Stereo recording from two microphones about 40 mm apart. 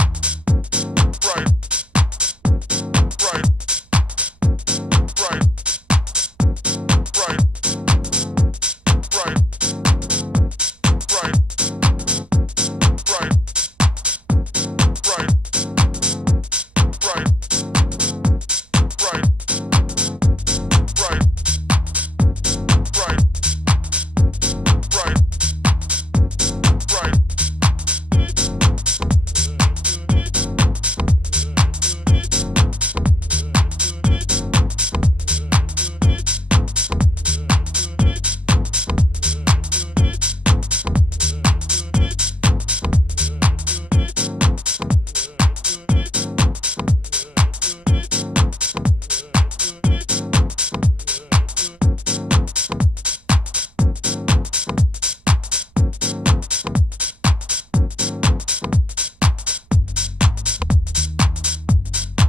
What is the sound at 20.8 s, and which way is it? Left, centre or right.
Music, right.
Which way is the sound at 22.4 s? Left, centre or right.
Right.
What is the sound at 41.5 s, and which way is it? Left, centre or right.
Music, right.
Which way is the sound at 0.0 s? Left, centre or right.
Right.